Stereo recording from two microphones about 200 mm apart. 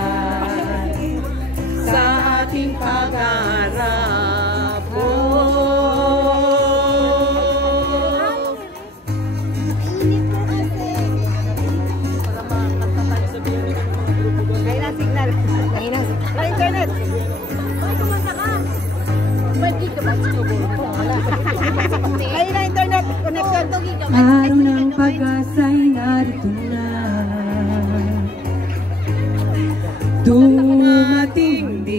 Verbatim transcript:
sa ating pag-aarap. Ngayon ang signal. Ngayon ang signal. May internet. Ay, kumanta ka. five gigabytes ko po. Ngayon ang internet connection. Araw ng pag-asa'y narito na. Dumating din.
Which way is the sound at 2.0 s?
50° right (ahead or behind).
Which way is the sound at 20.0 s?
55° right (ahead or behind).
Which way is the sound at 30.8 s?
55° right (ahead or behind).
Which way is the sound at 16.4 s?
Centre (ahead or behind).